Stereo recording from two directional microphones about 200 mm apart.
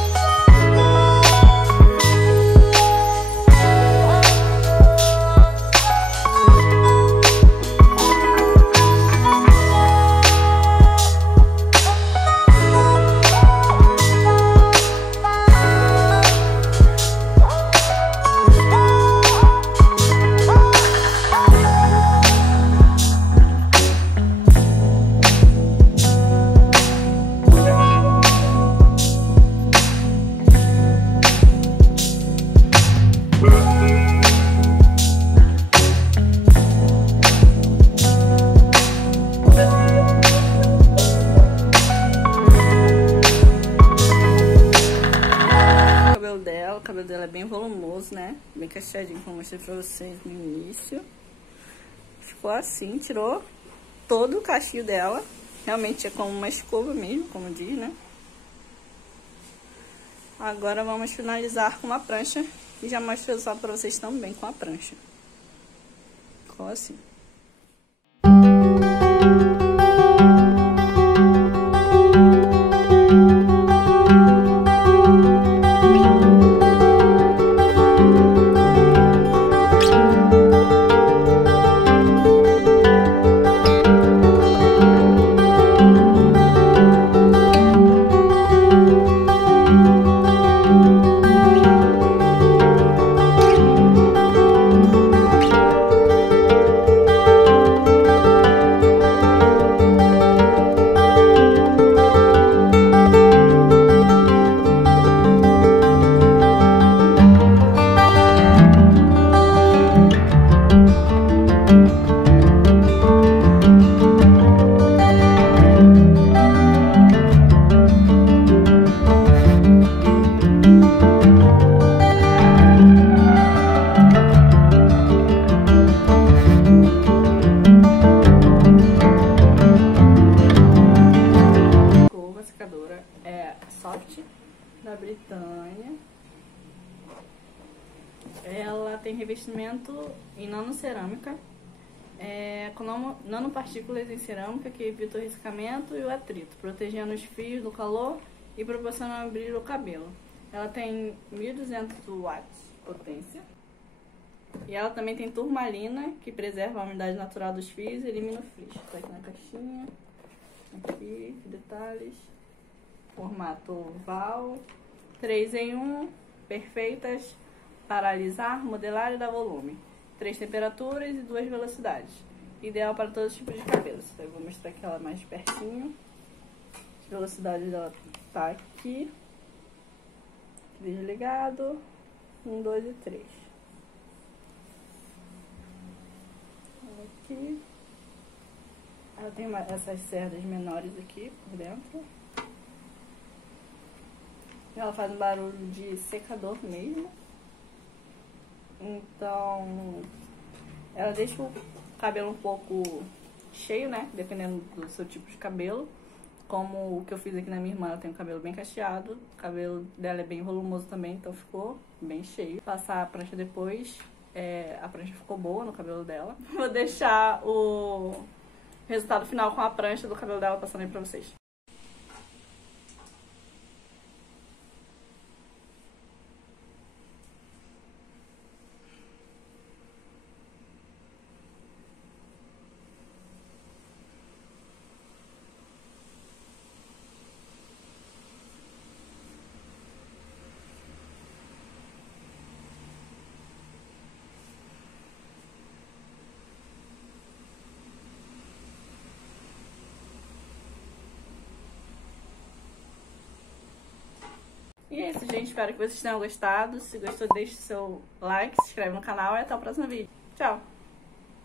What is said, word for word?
O cabelo dela é bem volumoso, né? Bem cacheadinho, como eu mostrei pra vocês no início. Ficou assim, tirou todo o cachio dela. Realmente é como uma escova mesmo, como diz, né? Agora vamos finalizar com uma prancha. E já mostro usar pra vocês também com a prancha. Ficou assim. Da Britânia. Ela tem revestimento em nanocerâmica, é, com nanopartículas em cerâmica que evita o ressecamento e o atrito, protegendo os fios do calor e proporcionando um brilho ao cabelo. Ela tem mil e duzentos watts de potência. E ela também tem turmalina, que preserva a umidade natural dos fios e elimina o frizz. Tá aqui na caixinha. Aqui, detalhes. Formato oval. três em um. Perfeitas para alisar, modelar e dar volume. Três temperaturas e duas velocidades. Ideal para todos os tipos de cabelos. Eu vou mostrar aqui ela mais pertinho. A velocidade dela tá aqui. Desligado. Um, dois e três. Aqui. Ela tem uma, essas cerdas menores aqui por dentro. Ela faz um barulho de secador mesmo. Então, ela deixa o cabelo um pouco cheio, né? Dependendo do seu tipo de cabelo. Como o que eu fiz aqui na minha irmã, ela tem um cabelo bem cacheado. O cabelo dela é bem volumoso também, então ficou bem cheio. Passar a prancha depois, é, a prancha ficou boa no cabelo dela. Vou deixar o resultado final com a prancha do cabelo dela passando aí pra vocês. E é isso, gente. Espero que vocês tenham gostado. Se gostou, deixe seu like, se inscreve no canal e até o próximo vídeo. Tchau!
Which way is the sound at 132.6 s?
5° right (ahead or behind).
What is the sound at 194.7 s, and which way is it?
Speech, 15° right (ahead or behind).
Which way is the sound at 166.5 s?
5° right (ahead or behind).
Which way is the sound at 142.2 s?
Centre (ahead or behind).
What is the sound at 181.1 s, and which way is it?
Speech, 10° right (ahead or behind).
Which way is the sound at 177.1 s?
10° right (ahead or behind).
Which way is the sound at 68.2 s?
Centre (ahead or behind).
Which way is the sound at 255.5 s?
5° right (ahead or behind).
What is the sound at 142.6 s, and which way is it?
A woman's voice, centre (ahead or behind).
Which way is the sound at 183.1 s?
10° right (ahead or behind).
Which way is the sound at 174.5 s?
10° right (ahead or behind).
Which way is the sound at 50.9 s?
10° right (ahead or behind).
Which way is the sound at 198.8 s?
15° right (ahead or behind).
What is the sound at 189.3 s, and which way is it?
Speech, 10° right (ahead or behind).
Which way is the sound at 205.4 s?
5° right (ahead or behind).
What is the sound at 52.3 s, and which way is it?
Speech, 10° right (ahead or behind).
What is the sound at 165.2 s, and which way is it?
A woman's voice, 5° right (ahead or behind).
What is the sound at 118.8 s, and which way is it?
Music, centre (ahead or behind).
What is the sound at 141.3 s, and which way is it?
Speech, 5° right (ahead or behind).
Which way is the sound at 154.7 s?
5° right (ahead or behind).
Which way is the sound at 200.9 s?
10° right (ahead or behind).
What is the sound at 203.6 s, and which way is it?
Speech, 5° right (ahead or behind).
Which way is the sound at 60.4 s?
15° right (ahead or behind).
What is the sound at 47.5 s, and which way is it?
Speech, 15° right (ahead or behind).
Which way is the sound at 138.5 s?
5° right (ahead or behind).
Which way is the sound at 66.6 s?
15° right (ahead or behind).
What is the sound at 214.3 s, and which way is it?
A woman's voice, centre (ahead or behind).